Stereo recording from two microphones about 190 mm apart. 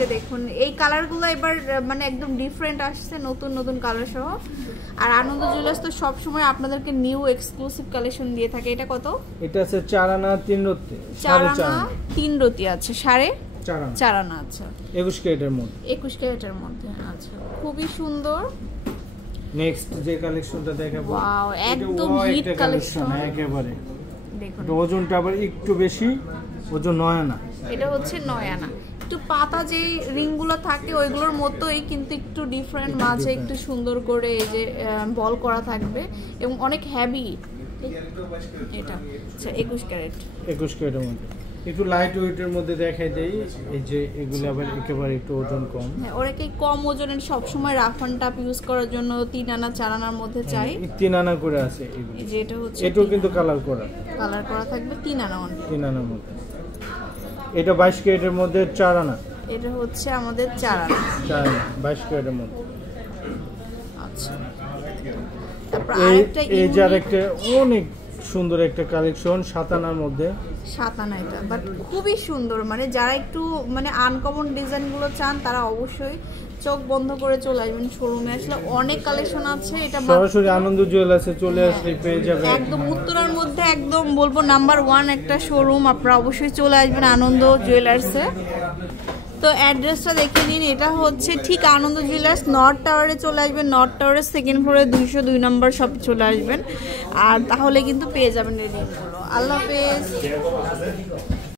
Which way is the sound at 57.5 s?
15° left (ahead or behind).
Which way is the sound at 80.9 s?
5° left (ahead or behind).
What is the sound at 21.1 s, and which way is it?
Speech, 25° left (ahead or behind).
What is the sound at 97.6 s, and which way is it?
A woman's voice, 45° left (ahead or behind).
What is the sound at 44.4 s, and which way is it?
A man's voice, 15° left (ahead or behind).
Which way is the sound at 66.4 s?
10° left (ahead or behind).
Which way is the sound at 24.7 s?
10° left (ahead or behind).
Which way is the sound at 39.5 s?
25° left (ahead or behind).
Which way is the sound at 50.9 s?
10° left (ahead or behind).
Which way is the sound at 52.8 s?
10° left (ahead or behind).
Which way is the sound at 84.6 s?
50° left (ahead or behind).